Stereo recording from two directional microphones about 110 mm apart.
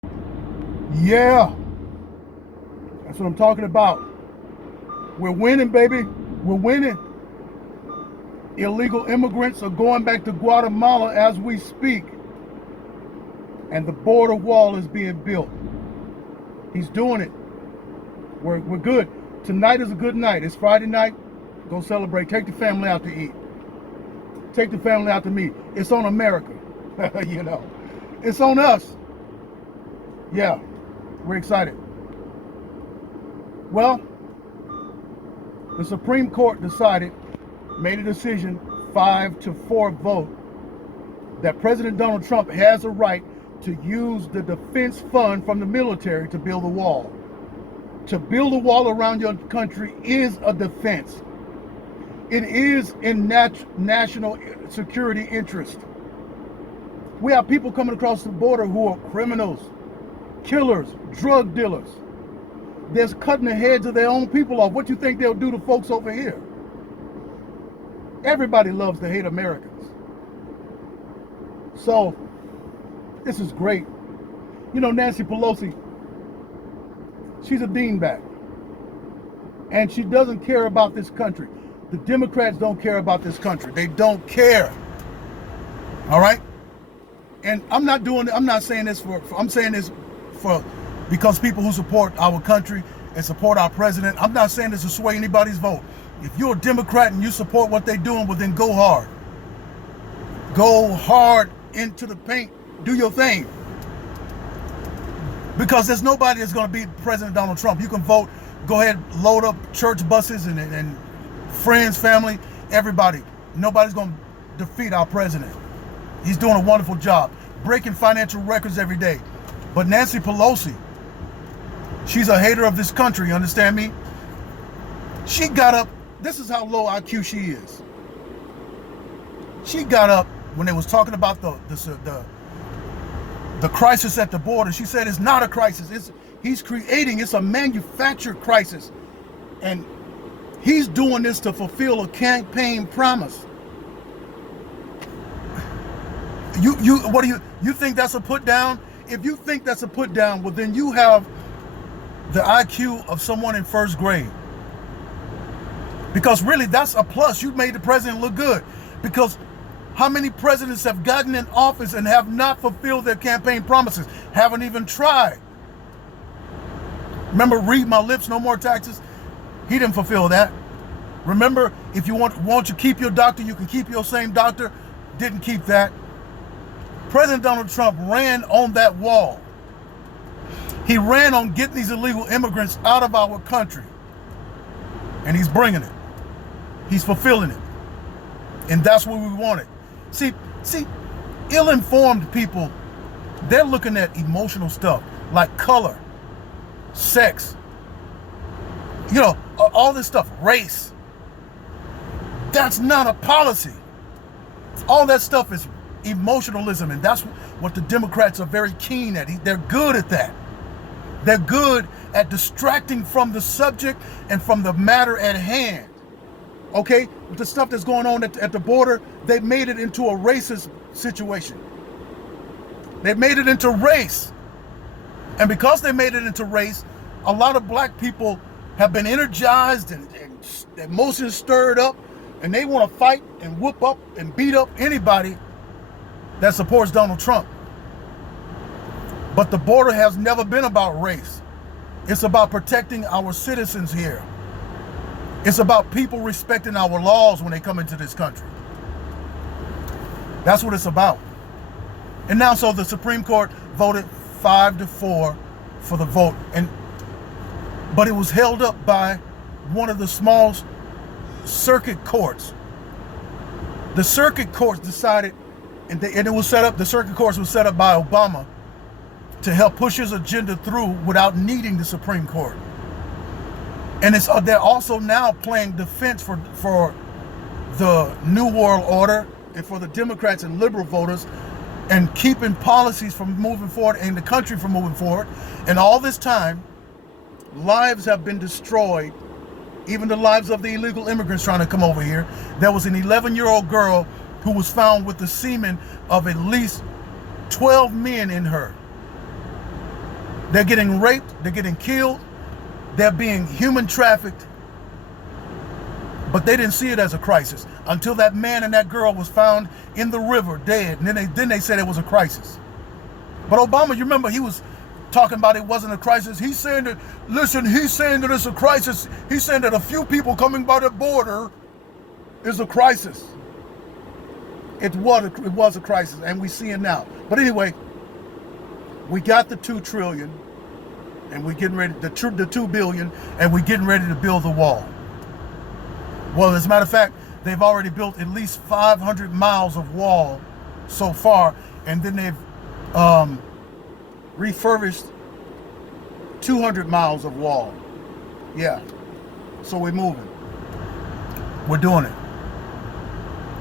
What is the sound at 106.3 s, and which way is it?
Speech, centre (ahead or behind).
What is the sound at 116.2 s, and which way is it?
Speech, centre (ahead or behind).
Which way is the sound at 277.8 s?
Centre (ahead or behind).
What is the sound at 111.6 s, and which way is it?
Speech, centre (ahead or behind).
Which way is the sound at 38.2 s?
20° right (ahead or behind).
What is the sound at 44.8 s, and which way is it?
Speech, 25° right (ahead or behind).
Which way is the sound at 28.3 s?
30° right (ahead or behind).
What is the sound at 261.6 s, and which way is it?
A man's voice, centre (ahead or behind).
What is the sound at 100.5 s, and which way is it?
Speech, centre (ahead or behind).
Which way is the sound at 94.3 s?
Centre (ahead or behind).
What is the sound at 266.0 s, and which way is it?
A man's voice, centre (ahead or behind).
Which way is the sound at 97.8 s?
5° right (ahead or behind).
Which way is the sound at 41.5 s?
20° right (ahead or behind).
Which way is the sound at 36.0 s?
25° right (ahead or behind).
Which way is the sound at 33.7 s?
20° right (ahead or behind).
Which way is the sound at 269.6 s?
Centre (ahead or behind).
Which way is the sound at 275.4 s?
Centre (ahead or behind).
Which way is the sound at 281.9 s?
Centre (ahead or behind).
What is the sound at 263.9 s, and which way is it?
A man's voice, centre (ahead or behind).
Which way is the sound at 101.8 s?
5° left (ahead or behind).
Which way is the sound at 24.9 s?
20° right (ahead or behind).